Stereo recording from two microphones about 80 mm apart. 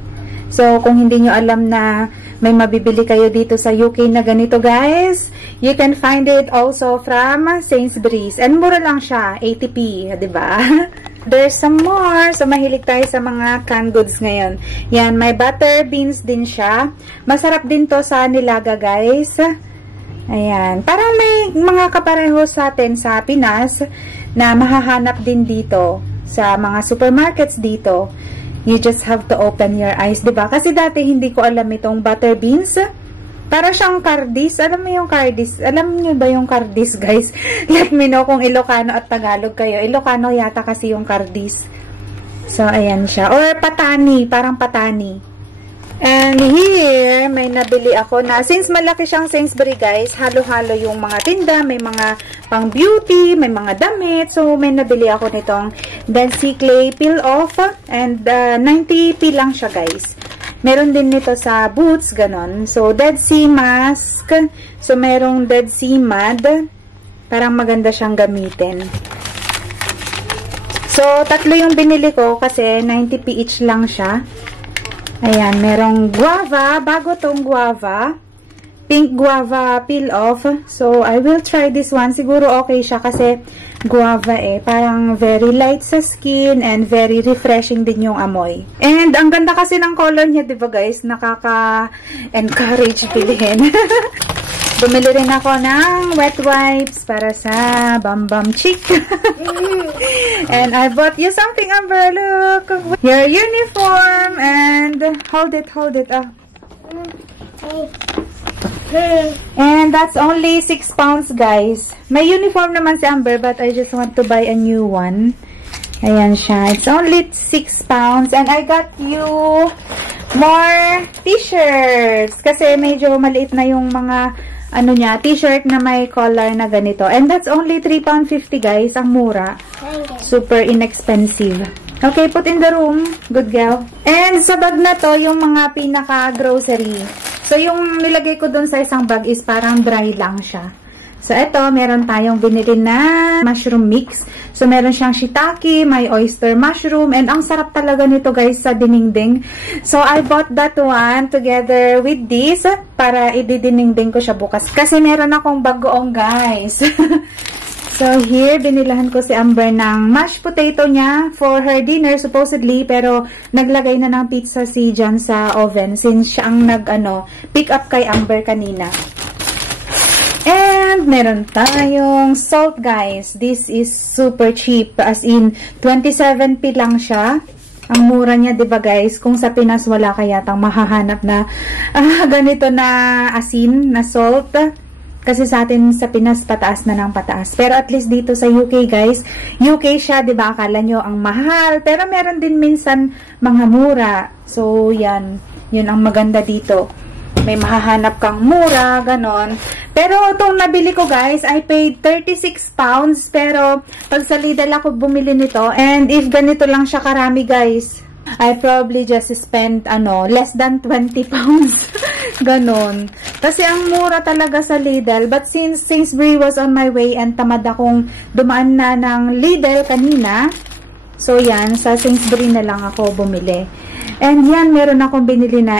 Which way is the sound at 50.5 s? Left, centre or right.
Right.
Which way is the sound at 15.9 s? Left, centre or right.
Right.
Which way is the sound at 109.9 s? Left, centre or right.
Centre.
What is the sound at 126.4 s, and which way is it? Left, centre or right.
Speech, right.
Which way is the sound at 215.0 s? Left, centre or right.
Right.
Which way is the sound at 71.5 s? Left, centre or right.
Right.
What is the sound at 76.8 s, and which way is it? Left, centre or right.
A woman's voice, right.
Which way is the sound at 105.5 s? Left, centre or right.
Right.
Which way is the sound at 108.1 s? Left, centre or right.
Right.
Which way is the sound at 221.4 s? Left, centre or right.
Right.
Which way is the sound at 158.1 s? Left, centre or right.
Right.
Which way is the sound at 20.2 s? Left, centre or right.
Right.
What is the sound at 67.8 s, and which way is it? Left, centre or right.
A woman's voice, right.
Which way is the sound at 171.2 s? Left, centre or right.
Right.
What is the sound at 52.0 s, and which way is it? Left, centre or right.
Speech, right.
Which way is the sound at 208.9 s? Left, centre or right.
Right.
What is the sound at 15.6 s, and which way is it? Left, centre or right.
A woman's voice, right.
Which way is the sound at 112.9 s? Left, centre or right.
Right.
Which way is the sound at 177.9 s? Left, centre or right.
Right.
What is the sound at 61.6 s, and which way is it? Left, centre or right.
Speech, right.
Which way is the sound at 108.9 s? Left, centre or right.
Left.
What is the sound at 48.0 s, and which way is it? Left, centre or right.
Speech, right.